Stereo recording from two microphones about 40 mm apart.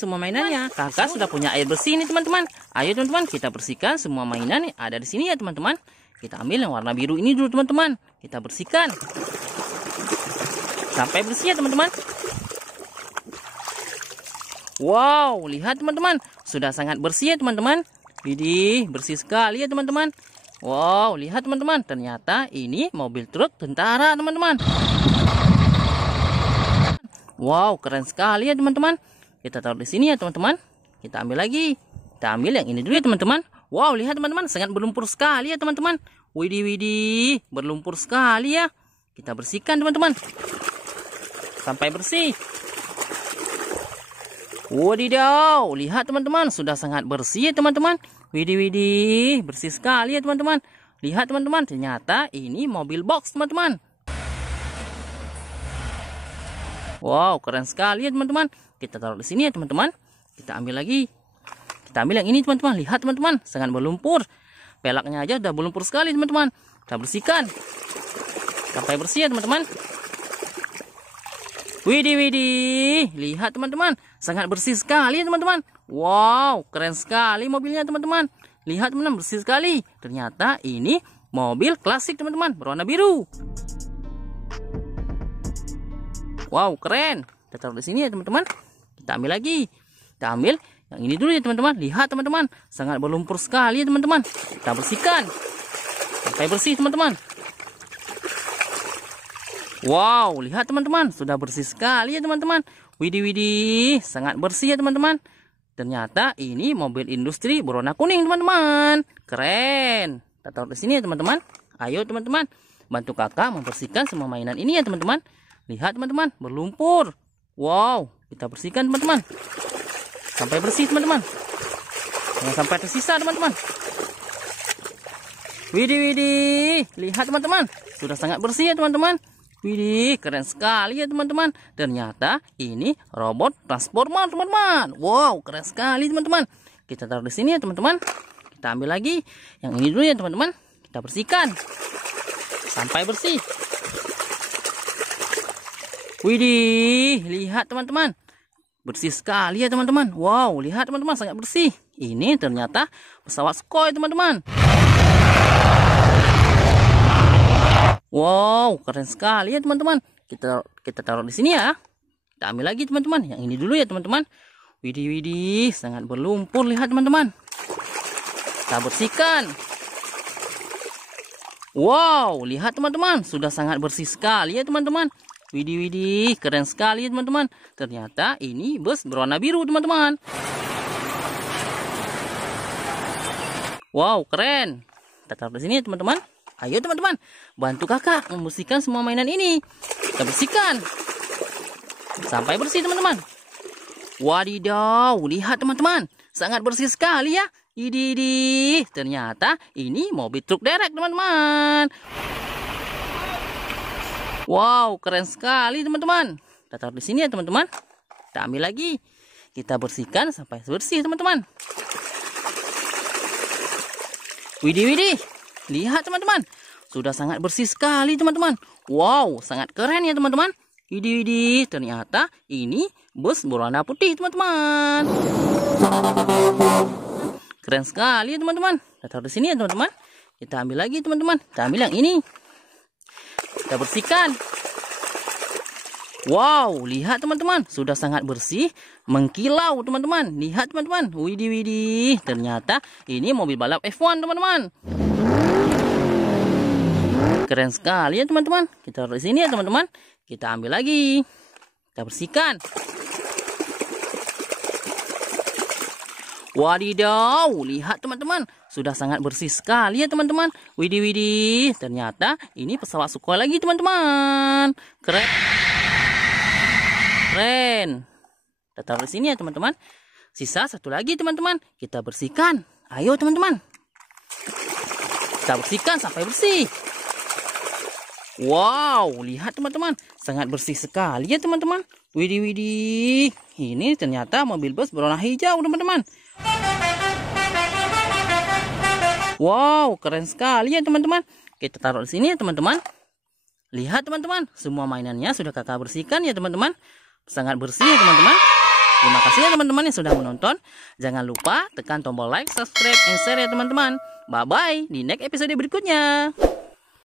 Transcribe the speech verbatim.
semua mainannya. Kakak sudah punya air bersih nih teman-teman. Ayo teman-teman, kita bersihkan semua mainan yang ada di sini ya teman-teman. Kita ambil yang warna biru ini dulu teman-teman. Kita bersihkan sampai bersih ya teman-teman. Wow, lihat teman-teman, sudah sangat bersih ya teman-teman. Widih, bersih sekali ya teman-teman. Wow, lihat teman-teman, ternyata ini mobil truk tentara teman-teman. Wow, keren sekali ya teman-teman. Kita taruh di sini ya teman-teman. Kita ambil lagi. Kita ambil yang ini dulu ya teman-teman. Wow, lihat teman-teman, sangat berlumpur sekali ya teman-teman. Widih, widih, berlumpur sekali ya. Kita bersihkan teman-teman sampai bersih. Wadidaw, lihat teman-teman, sudah sangat bersih ya teman-teman. Widih, widih, bersih sekali ya teman-teman. Lihat teman-teman, ternyata ini mobil box teman-teman. Wow, keren sekali ya teman-teman. Kita taruh di sini ya teman-teman. Kita ambil lagi. Kita ambil yang ini teman-teman. Lihat teman-teman, sangat berlumpur. Pelaknya aja udah berlumpur sekali teman-teman. Kita bersihkan sampai bersih ya teman-teman. Widih, widih, lihat teman-teman, sangat bersih sekali ya teman-teman. Wow, keren sekali mobilnya teman-teman. Lihat teman-teman, bersih sekali. Ternyata ini mobil klasik teman-teman, berwarna biru. Wow, keren. Kita taruh di sini ya teman-teman. Kita ambil lagi. Kita ambil yang ini dulu ya teman-teman. Lihat teman-teman, sangat berlumpur sekali ya teman-teman. Kita bersihkan sampai bersih teman-teman. Wow, lihat teman-teman, sudah bersih sekali ya teman-teman. Widih, widih, sangat bersih ya teman-teman. Ternyata ini mobil industri berwarna kuning teman-teman. Keren. Kita taruh di sini ya teman-teman. Ayo teman-teman, bantu kakak membersihkan semua mainan ini ya teman-teman. Lihat teman-teman, berlumpur. Wow, kita bersihkan teman-teman sampai bersih teman-teman. Jangan sampai tersisa teman-teman. Widih, widih, lihat teman-teman, sudah sangat bersih ya teman-teman. Widih, keren sekali ya teman-teman. Ternyata ini robot transformer teman-teman. Wow, keren sekali teman-teman. Kita taruh di sini ya teman-teman. Kita ambil lagi yang ini dulu ya teman-teman. Kita bersihkan sampai bersih. Widih, lihat teman-teman, bersih sekali ya teman-teman. Wow, lihat teman-teman, sangat bersih. Ini ternyata pesawat Sukhoi teman-teman. Wow, keren sekali ya teman-teman. Kita kita taruh di sini ya. Kita ambil lagi teman-teman. Yang ini dulu ya teman-teman. Widih, widih, sangat berlumpur, lihat teman-teman. Kita bersihkan Wow, lihat teman-teman, sudah sangat bersih sekali ya teman-teman. Widih, widih, keren sekali ya teman-teman. Ternyata ini bus berwarna biru teman-teman. Wow, keren. Kita taruh di sini teman-teman. Ayo teman-teman, bantu kakak membersihkan semua mainan ini. Kita bersihkan sampai bersih teman-teman. Wadidaw, lihat teman-teman, sangat bersih sekali ya. Idih, ternyata ini mobil truk derek teman-teman. Wow, keren sekali teman-teman. Kita taruh di sini ya teman-teman. Kita ambil lagi. Kita bersihkan sampai bersih teman-teman. Widih, widih. Lihat teman-teman. Sudah sangat bersih sekali teman-teman. Wow, sangat keren ya teman-teman. Widih, widih. Ternyata ini bus berwarna putih teman-teman. Keren sekali ya teman-teman. Kita taruh di sini ya teman-teman. Kita ambil lagi teman-teman. Kita ambil yang ini. Kita bersihkan. Wow, lihat teman-teman. Sudah sangat bersih. Mengkilau teman-teman. Lihat teman-teman. Widih, widih. Ternyata ini mobil balap F satu teman-teman. Keren sekali ya teman-teman. Kita taruh di sini ya teman-teman. Kita ambil lagi. Kita bersihkan. Wadidaw, lihat teman-teman, sudah sangat bersih sekali ya teman-teman. Widih, widih, ternyata ini pesawat Sukhoi lagi teman-teman. Keren. Keren. Kita taruh di sini ya teman-teman. Sisa satu lagi teman-teman. Kita bersihkan. Ayo teman-teman. Kita bersihkan sampai bersih. Wow, lihat teman-teman, sangat bersih sekali ya teman-teman. Widih, widih. Ini ternyata mobil bus berwarna hijau teman-teman. Wow, keren sekali ya teman-teman. Kita taruh di sini ya teman-teman. Lihat teman-teman, semua mainannya sudah kakak bersihkan ya teman-teman. Sangat bersih ya teman-teman. Terima kasih ya teman-teman yang sudah menonton. Jangan lupa tekan tombol like, subscribe, and share ya teman-teman. Bye-bye di next episode berikutnya.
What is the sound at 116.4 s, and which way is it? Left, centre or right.
Speech, centre.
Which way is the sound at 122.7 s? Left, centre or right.
Right.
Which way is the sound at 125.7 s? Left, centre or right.
Right.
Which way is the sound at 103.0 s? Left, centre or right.
Right.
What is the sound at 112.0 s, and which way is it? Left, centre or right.
Speech, centre.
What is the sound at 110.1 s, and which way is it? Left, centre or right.
Speech, right.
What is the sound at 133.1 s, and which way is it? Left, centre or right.
Speech, right.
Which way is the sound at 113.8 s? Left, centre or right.
Centre.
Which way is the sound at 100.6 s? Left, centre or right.
Right.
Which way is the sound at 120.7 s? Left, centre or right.
Right.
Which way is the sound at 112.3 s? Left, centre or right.
Centre.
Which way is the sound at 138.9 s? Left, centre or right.
Centre.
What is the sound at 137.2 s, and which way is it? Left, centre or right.
Speech, right.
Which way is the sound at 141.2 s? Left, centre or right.
Centre.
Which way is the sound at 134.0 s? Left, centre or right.
Right.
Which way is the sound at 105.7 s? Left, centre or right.
Right.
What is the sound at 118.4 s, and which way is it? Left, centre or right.
Speech, right.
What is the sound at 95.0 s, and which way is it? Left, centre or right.
Speech, right.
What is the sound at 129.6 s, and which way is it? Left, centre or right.
Speech, right.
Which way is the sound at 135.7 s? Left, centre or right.
Right.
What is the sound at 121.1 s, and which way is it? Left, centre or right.
Speech, right.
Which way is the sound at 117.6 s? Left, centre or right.
Right.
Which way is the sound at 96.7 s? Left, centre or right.
Right.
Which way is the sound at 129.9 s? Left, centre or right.
Right.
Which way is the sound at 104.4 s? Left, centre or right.
Right.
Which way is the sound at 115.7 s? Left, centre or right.
Right.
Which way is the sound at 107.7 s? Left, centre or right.
Right.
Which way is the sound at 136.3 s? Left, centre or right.
Right.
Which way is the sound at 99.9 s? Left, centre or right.
Right.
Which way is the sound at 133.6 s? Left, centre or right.
Right.